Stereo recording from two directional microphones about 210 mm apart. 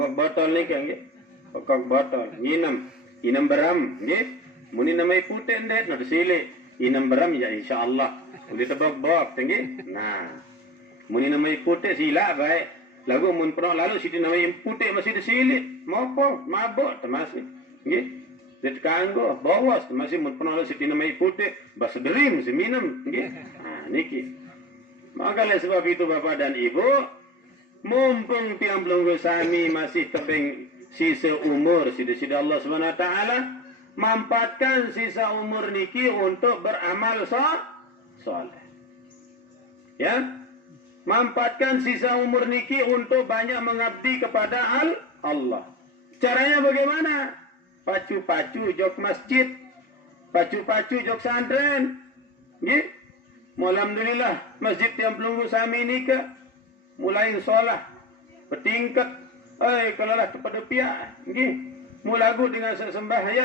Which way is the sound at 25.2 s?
50° left (ahead or behind).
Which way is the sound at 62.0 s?
50° left (ahead or behind).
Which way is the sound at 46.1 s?
50° left (ahead or behind).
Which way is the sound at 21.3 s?
55° left (ahead or behind).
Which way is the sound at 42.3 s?
50° left (ahead or behind).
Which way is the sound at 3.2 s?
55° left (ahead or behind).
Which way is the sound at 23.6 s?
50° left (ahead or behind).